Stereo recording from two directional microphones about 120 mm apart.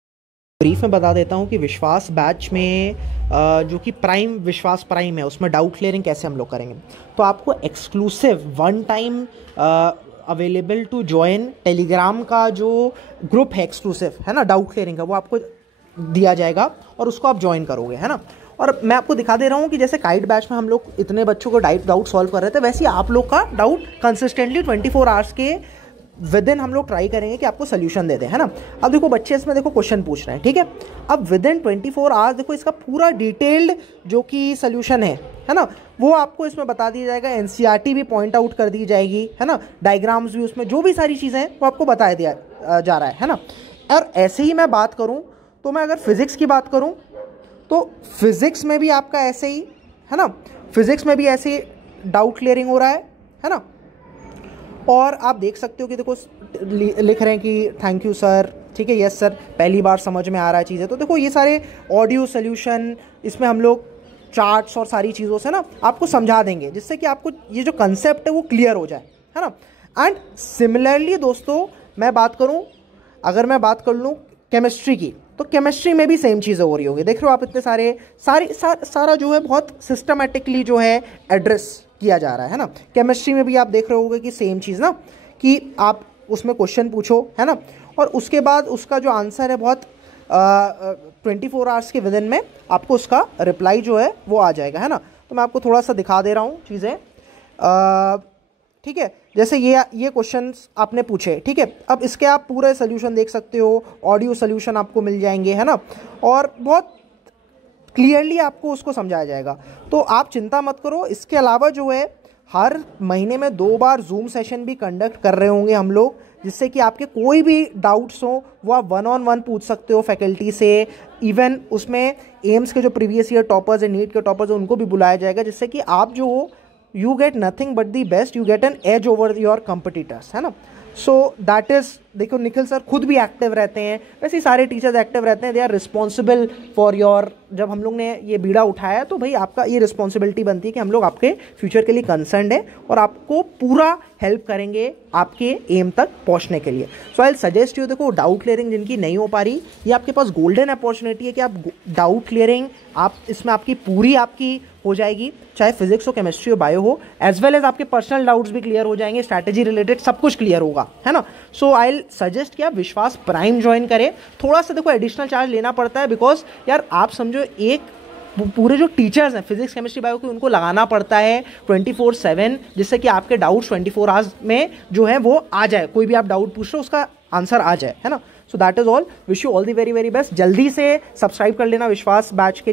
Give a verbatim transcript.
Brief में बता देता हूँ कि विश्वास बैच में जो कि प्राइम विश्वास प्राइम है उसमें डाउट क्लियरिंग कैसे हम लोग करेंगे। तो आपको exclusive one time available to join Telegram का जो ग्रुप है एक्सक्लूसिव है ना डाउट क्लियरिंग का, वो आपको दिया जाएगा और उसको आप ज्वाइन करोगे है ना। और मैं आपको दिखा दे रहा हूँ कि जैसे काइट बैच में हम लोग इतने बच्चों को डाइट डाउट सॉल्व कर रहे थे, वैसे ही आप लोग का doubt consistently twenty four hours के विद इन हम लोग ट्राई करेंगे कि आपको सोल्यूशन दे दें है ना। अब देखो बच्चे इसमें देखो क्वेश्चन पूछ रहे हैं, ठीक है। अब with in twenty four hours देखो इसका पूरा डिटेल्ड जो कि सोल्यूशन है है ना वो आपको इसमें बता दिया जाएगा। एनसीईआरटी भी पॉइंट आउट कर दी जाएगी है ना, डायग्राम्स भी, उसमें जो भी सारी चीज़ें हैं वो आपको बताया दिया जा रहा है है ना। और ऐसे ही मैं बात करूँ तो मैं अगर फिजिक्स की बात करूँ तो फिजिक्स में भी आपका ऐसे ही है ना, फिजिक्स में भी ऐसे ही डाउट क्लियरिंग हो रहा है है ना। और आप देख सकते हो कि देखो लिख रहे हैं कि थैंक यू सर, ठीक है, यस सर, पहली बार समझ में आ रहा है चीज़ें। तो देखो ये सारे ऑडियो सोल्यूशन, इसमें हम लोग चार्ट्स और सारी चीज़ों से ना आपको समझा देंगे जिससे कि आपको ये जो कंसेप्ट है वो क्लियर हो जाए है ना। एंड सिमिलरली दोस्तों मैं बात करूँ, अगर मैं बात कर लूँ केमिस्ट्री की, तो केमिस्ट्री में भी सेम चीज़ें हो रही होगी। देख रहे हो आप इतने सारे सारी सा, सारा जो है बहुत सिस्टमेटिकली जो है एड्रेस किया जा रहा है ना। केमिस्ट्री में भी आप देख रहे होगे कि सेम चीज़ ना, कि आप उसमें क्वेश्चन पूछो है ना और उसके बाद उसका जो आंसर है बहुत ट्वेंटी फोर आवर्स के विद इन में आपको उसका रिप्लाई जो है वो आ जाएगा है ना। तो मैं आपको थोड़ा सा दिखा दे रहा हूँ चीज़ें, ठीक है। जैसे ये ये क्वेश्चंस आपने पूछे, ठीक है, अब इसके आप पूरे सोल्यूशन देख सकते हो, ऑडियो सोल्यूशन आपको मिल जाएंगे है ना, और बहुत क्लियरली आपको उसको समझाया जाएगा। तो आप चिंता मत करो। इसके अलावा जो है हर महीने में दो बार जूम सेशन भी कंडक्ट कर रहे होंगे हम लोग, जिससे कि आपके कोई भी डाउट्स हो वो आप वन ऑन वन पूछ सकते हो फैकल्टी से। इवन उसमें एम्स के जो प्रीवियस ईयर टॉपर्स है, नीट के टॉपर्स है, उनको भी बुलाया जाएगा, जिससे कि आप जो हो you get nothing but the best, you get an edge over your competitors है ना। so that is, देखो निखिल सर खुद भी एक्टिव रहते हैं, वैसे ही सारे टीचर्स एक्टिव रहते हैं। They are responsible for your, जब हम लोग ने ये बीड़ा उठाया तो भाई आपका ये रिस्पॉन्सिबिलिटी बनती है कि हम लोग आपके फ्यूचर के लिए कंसर्न्ड है और आपको पूरा हेल्प करेंगे आपके एम तक पहुंचने के लिए। सो आई सजेस्ट यू, देखो डाउट क्लियरिंग जिनकी नहीं हो पा रही, ये आपके पास गोल्डन अपॉर्चुनिटी है कि आप डाउट क्लियरिंग आप इसमें आपकी पूरी आपकी हो जाएगी, चाहे फिजिक्स हो, केमिस्ट्री हो, बायो हो, एज वेल एज आपके पर्सनल डाउट्स भी क्लियर हो जाएंगे, स्ट्रैटेजी रिलेटेड सब कुछ क्लियर होगा है ना। सो आई सजेस्ट कि आप विश्वास प्राइम ज्वाइन करें। थोड़ा सा देखो एडिशनल चार्ज लेना पड़ता है, बिकॉज यार आप समझो एक पूरे जो टीचर्स हैं फिजिक्स केमिस्ट्री बायो के, उनको लगाना पड़ता है ट्वेंटी फोर सेवन, जिससे कि आपके डाउट्स ट्वेंटी फोर आवर्स में जो है वो आ जाए, कोई भी आप डाउट पूछ रहे हो उसका आंसर आ जाए है ना। So that is all, wish you all the very very best. जल्दी से सब्सक्राइब कर लेना विश्वास बैच के।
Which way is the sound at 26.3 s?
30° right (ahead or behind).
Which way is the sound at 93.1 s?
20° right (ahead or behind).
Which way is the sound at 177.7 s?
25° right (ahead or behind).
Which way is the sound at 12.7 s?
80° right.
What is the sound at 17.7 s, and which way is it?
Speech, 20° right (ahead or behind).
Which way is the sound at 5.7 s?
45° right (ahead or behind).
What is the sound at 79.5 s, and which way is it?
A woman's voice, 20° right (ahead or behind).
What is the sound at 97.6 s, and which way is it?
A woman's voice, 25° right (ahead or behind).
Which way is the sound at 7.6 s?
55° right (ahead or behind).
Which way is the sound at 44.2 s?
5° right (ahead or behind).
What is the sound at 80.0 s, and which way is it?
A woman's voice, centre (ahead or behind).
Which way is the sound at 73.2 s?
25° right (ahead or behind).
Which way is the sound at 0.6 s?
40° right (ahead or behind).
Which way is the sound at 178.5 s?
15° right (ahead or behind).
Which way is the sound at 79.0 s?
45° right (ahead or behind).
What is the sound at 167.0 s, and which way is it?
Speech, centre (ahead or behind).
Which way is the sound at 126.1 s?
15° right (ahead or behind).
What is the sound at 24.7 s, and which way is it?
A woman's voice, 20° right (ahead or behind).